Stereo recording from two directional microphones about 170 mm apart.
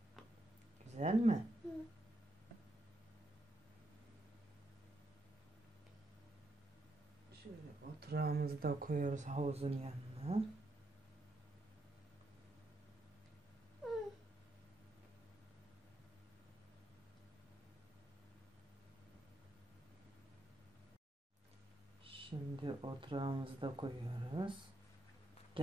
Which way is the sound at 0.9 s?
40° right (ahead or behind).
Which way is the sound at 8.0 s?
70° right (ahead or behind).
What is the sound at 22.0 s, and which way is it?
Speech, 30° right (ahead or behind).